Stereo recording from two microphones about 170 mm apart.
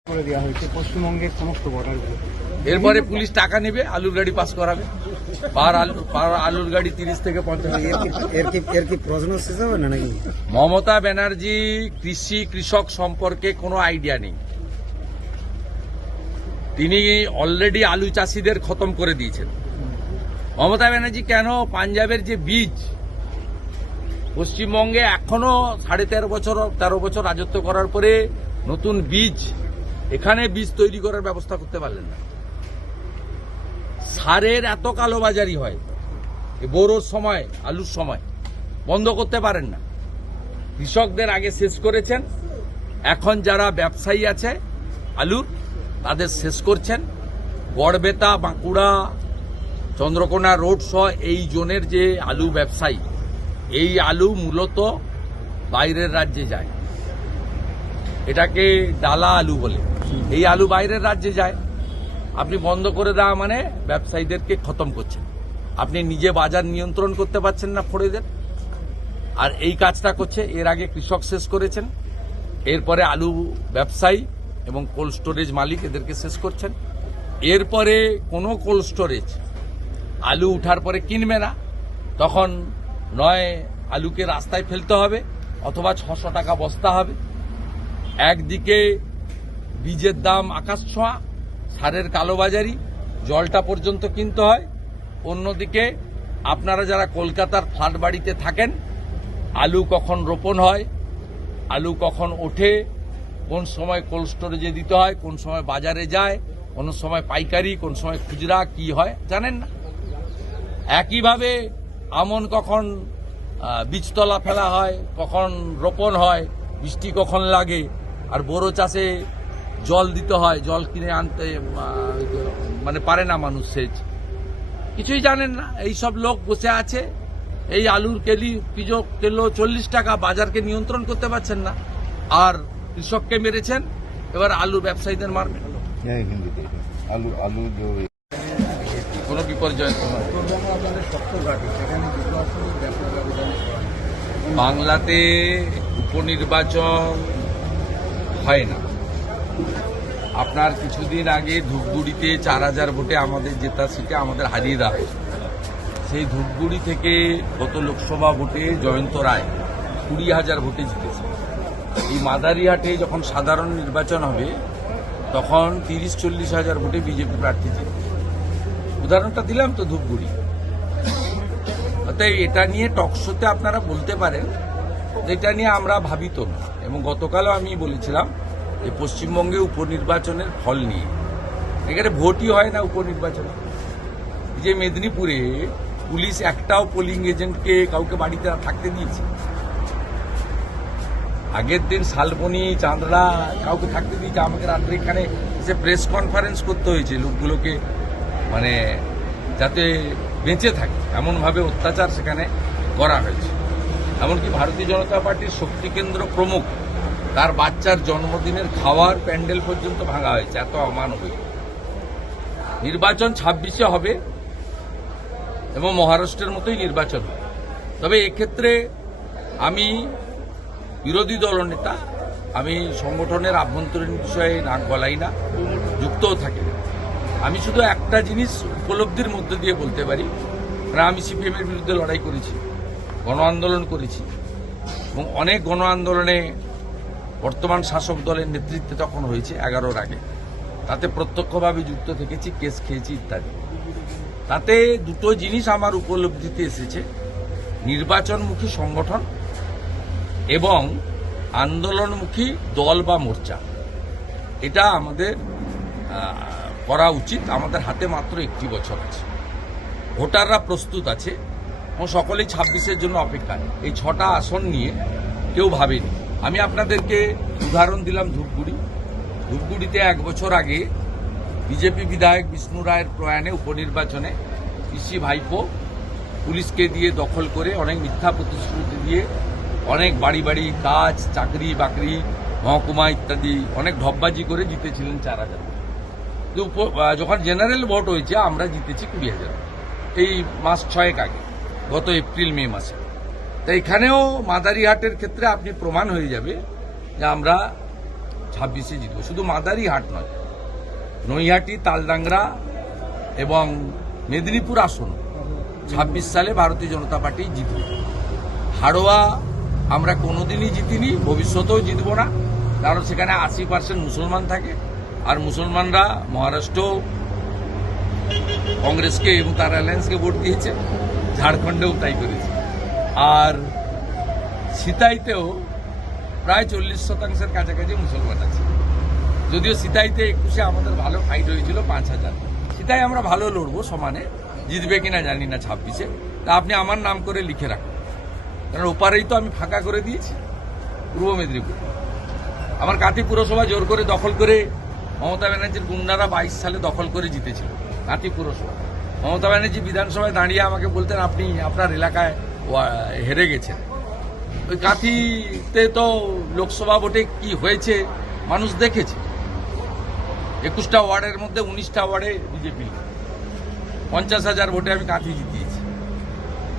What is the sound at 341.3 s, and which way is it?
Speech, 5° left (ahead or behind).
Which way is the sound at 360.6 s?
Centre (ahead or behind).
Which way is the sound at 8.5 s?
50° right (ahead or behind).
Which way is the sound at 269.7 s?
Centre (ahead or behind).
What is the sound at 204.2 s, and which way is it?
A man's voice, 5° left (ahead or behind).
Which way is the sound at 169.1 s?
Centre (ahead or behind).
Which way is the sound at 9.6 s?
60° right (ahead or behind).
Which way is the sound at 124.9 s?
10° left (ahead or behind).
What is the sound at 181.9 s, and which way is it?
A man's voice, centre (ahead or behind).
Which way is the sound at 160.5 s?
Centre (ahead or behind).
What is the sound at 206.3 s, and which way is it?
A man's voice, centre (ahead or behind).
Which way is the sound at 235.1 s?
Centre (ahead or behind).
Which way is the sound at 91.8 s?
5° left (ahead or behind).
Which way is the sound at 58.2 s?
5° left (ahead or behind).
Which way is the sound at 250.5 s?
Centre (ahead or behind).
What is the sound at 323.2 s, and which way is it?
Speech, centre (ahead or behind).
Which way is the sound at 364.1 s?
Centre (ahead or behind).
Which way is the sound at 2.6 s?
Centre (ahead or behind).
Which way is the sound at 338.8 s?
Centre (ahead or behind).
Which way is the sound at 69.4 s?
Centre (ahead or behind).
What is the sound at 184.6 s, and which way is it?
A man's voice, 5° left (ahead or behind).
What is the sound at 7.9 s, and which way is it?
Speech, 25° right (ahead or behind).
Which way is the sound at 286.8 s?
Centre (ahead or behind).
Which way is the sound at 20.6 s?
Centre (ahead or behind).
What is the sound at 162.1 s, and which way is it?
A man's voice, centre (ahead or behind).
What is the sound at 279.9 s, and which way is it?
A man's voice, 5° right (ahead or behind).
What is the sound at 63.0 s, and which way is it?
Speech, 5° left (ahead or behind).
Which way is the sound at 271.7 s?
Centre (ahead or behind).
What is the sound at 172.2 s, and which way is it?
A man's voice, centre (ahead or behind).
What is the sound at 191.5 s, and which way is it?
A man's voice, centre (ahead or behind).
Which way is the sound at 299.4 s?
Centre (ahead or behind).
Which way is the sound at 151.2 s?
Centre (ahead or behind).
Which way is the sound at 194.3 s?
Centre (ahead or behind).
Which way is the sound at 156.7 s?
5° right (ahead or behind).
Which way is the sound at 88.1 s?
Centre (ahead or behind).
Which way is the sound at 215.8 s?
Centre (ahead or behind).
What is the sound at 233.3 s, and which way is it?
A man's voice, 5° left (ahead or behind).